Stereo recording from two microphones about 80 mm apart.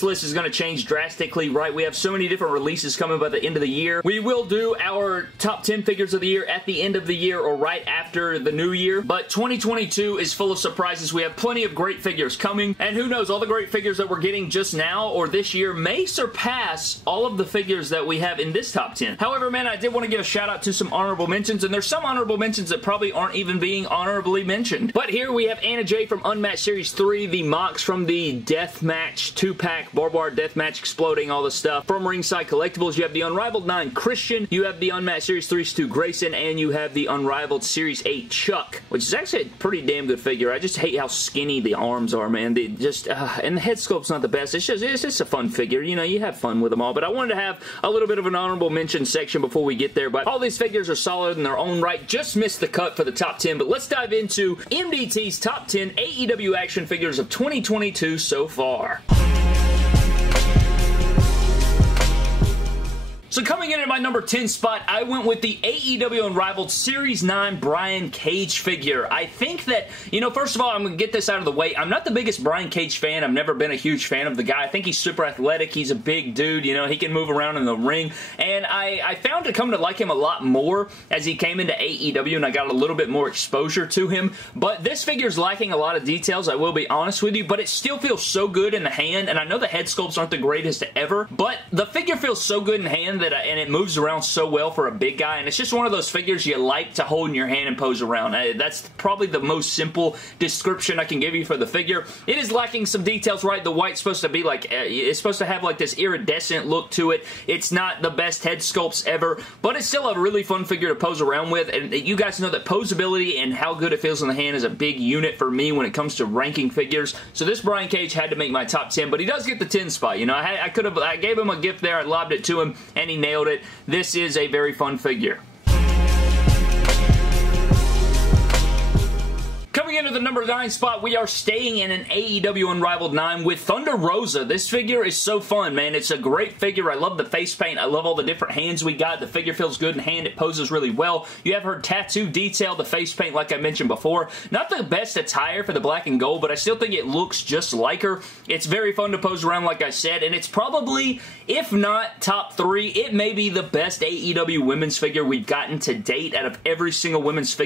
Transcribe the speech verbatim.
list is going to change drastically, right? We have so many different releases coming by the end of the year. We will do our top ten figures of the year at the end of the year or right after the new year, but twenty twenty-two is full of surprises. We have plenty of great figures coming, and who knows, all the great figures that we're getting just now or this year may surpass all of the figures that we have in this top ten. However, man, I did want to give a shout out to some honorable mentions, and there's some honorable mentions that probably aren't even being honorably mentioned. But here we have Anna Jay from Unmatched Series three, the Mox from the Deathmatch two pack, Barbed Wire Deathmatch Exploding, all the stuff. From Ringside Collectibles, you have the Unrivaled nine Christian, you have the Unmatched Series three Stu Grayson, and you have the Unrivaled Series eight Chuck, which is actually a pretty damn good figure. I just hate how skinny the arms are, man. They just, uh, and the head sculpt's not the best. It's just, it's just a fun figure. You know, you have fun with them all, but I wanted to have a little bit of an honorable mention section before we get there, but all these figures are solid in their own right. Just missed the cut for the top ten, but let's dive into M D T's top ten A E W action figures of twenty twenty-two so far. So coming in at my number ten spot, I went with the A E W Unrivaled Series nine Brian Cage figure. I think that, you know, first of all, I'm going to get this out of the way. I'm not the biggest Brian Cage fan. I've never been a huge fan of the guy. I think he's super athletic. He's a big dude. You know, he can move around in the ring. And I, I found to come to like him a lot more as he came into A E W and I got a little bit more exposure to him. But this figure's lacking a lot of details, I will be honest with you, but it still feels so good in the hand. And I know the head sculpts aren't the greatest ever, but the figure feels so good in hand that I, and it moves around so well for a big guy, and it's just one of those figures you like to hold in your hand and pose around. Uh, that's probably the most simple description I can give you for the figure. It is lacking some details, right? The white's supposed to be like, uh, it's supposed to have like this iridescent look to it. It's not the best head sculpts ever, but it's still a really fun figure to pose around with, and you guys know that posability and how good it feels in the hand is a big unit for me when it comes to ranking figures. So this Brian Cage had to make my top ten, but he does get the ten spot. You know, I, had, I could have, I gave him a gift there, I lobbed it to him, and he nailed it. This is a very fun figure. Coming into the number nine spot, we are staying in an A E W Unrivaled nine with Thunder Rosa. This figure is so fun, man. It's a great figure. I love the face paint. I love all the different hands we got. The figure feels good in hand. It poses really well. You have her tattoo detail, the face paint like I mentioned before. Not the best attire for the black and gold, but I still think it looks just like her. It's very fun to pose around like I said, and it's probably, if not top three, it may be the best A E W women's figure we've gotten to date out of every single women's figure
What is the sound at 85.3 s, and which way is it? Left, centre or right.
Speech, left.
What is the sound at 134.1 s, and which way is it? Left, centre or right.
Speech, left.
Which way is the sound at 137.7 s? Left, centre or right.
Left.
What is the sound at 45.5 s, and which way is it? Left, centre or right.
Speech, left.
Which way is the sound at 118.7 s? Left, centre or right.
Centre.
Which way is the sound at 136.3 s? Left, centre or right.
Left.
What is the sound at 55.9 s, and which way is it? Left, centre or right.
Speech, centre.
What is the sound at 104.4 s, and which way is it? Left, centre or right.
Speech, left.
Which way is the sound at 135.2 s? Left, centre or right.
Left.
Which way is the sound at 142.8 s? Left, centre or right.
Left.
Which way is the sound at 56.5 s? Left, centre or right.
Centre.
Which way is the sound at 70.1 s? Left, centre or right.
Centre.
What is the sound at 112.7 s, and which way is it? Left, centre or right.
A man's voice, centre.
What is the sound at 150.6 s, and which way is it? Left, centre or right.
Speech, centre.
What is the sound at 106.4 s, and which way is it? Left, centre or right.
Speech, centre.